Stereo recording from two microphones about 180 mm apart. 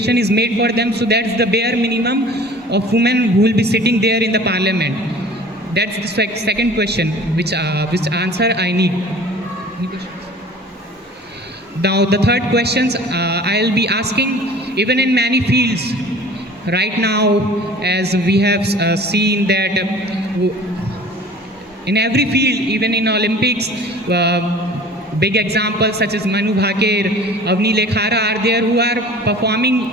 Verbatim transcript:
is made for them, so that's the bare minimum of women who will be sitting there in the parliament. That's the sec second question, which uh, which answer I need. Now the third questions uh, I'll be asking, even in many fields right now, as we have uh, seen that uh, in every field, even in Olympics, uh, big examples such as Manu Bhaker, Avni Lekhara are there who are performing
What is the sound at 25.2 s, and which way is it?
A man's voice, 65° right (ahead or behind).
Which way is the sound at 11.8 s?
65° right (ahead or behind).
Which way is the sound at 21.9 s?
65° right (ahead or behind).